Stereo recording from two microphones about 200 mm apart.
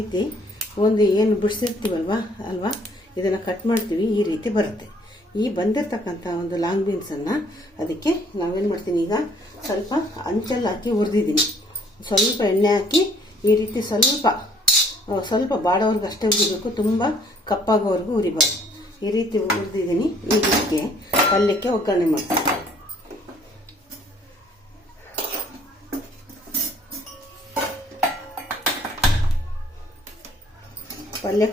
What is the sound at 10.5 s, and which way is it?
Speech, 20° left (ahead or behind).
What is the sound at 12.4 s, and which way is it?
Speech, 20° left (ahead or behind).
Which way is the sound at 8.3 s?
25° left (ahead or behind).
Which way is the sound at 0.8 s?
20° left (ahead or behind).